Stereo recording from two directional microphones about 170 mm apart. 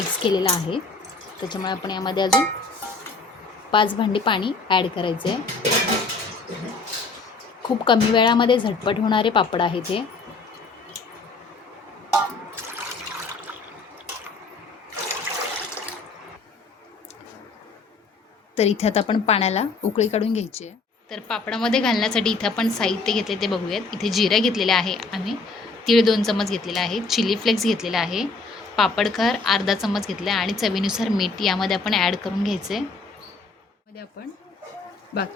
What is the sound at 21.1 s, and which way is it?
A woman's voice, 5° left (ahead or behind).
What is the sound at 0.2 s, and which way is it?
A woman's voice, 25° left (ahead or behind).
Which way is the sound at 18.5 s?
35° left (ahead or behind).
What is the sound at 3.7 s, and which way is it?
A woman's voice, 30° left (ahead or behind).